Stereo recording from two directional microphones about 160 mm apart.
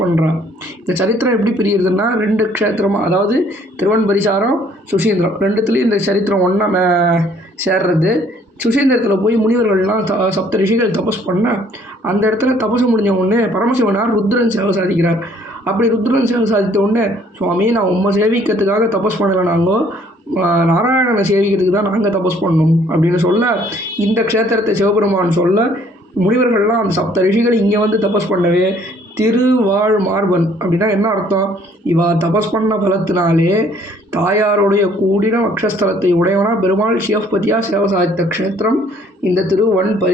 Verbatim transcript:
பண்ணுறான். இந்த சரித்திரம் எப்படி பிரியுதுன்னா ரெண்டு க்ஷேத்திரமாக, அதாவது திருவன்பரிசாரம் சுசீந்திரம் ரெண்டுத்துலேயும் இந்த சரித்திரம் ஒன்றா மே சேர்றது. சுசீந்திரத்தில் போய் முனிவர்கள்லாம் த சப்த ரிஷிகள் தபஸ் பண்ணால் அந்த இடத்துல தபஸ் முடிஞ்ச உடனே பரமசிவனார் ருத்ரன் சேவை சாதிக்கிறார். அப்படி ருத்ரன் சேவை சாதித்த உடனே, சுவாமி நான் உண்மை சேவிக்கிறதுக்காக தபஸ் பண்ணலை, நாங்கள் நாராயணனை சேவிக்கிறதுக்கு தான் நாங்கள் தபஸ் பண்ணணும் அப்படின்னு சொல்ல, இந்த க்ஷேத்திரத்தை சிவபெருமான் சொல்ல, முனிவர்கள்லாம் அந்த சப்த ரிஷிகள் இங்கே வந்து தபஸ் பண்ணவே திருவாழ் மார்பன் அப்படின்னா என்ன அர்த்தம்? இவா தபஸ் பண்ண பலத்தினாலே தாயாருடைய கூடின வக்ஷஸ்தலத்தை உடையவனா பெருமாள் சிவபதியாக சேவை சாதித்த க்ஷேத்திரம் இந்த திருவன் பரி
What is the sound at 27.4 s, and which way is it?
Speech, 15° right (ahead or behind).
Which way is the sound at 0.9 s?
15° right (ahead or behind).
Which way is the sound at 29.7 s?
20° right (ahead or behind).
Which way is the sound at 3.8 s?
15° right (ahead or behind).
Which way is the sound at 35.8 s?
15° right (ahead or behind).